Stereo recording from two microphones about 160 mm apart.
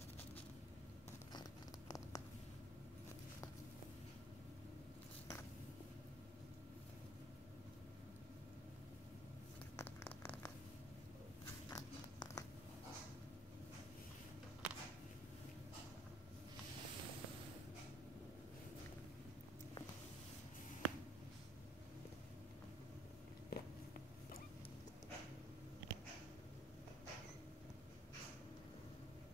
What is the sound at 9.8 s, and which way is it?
Cat, 15° left (ahead or behind).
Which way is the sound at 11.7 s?
25° left (ahead or behind).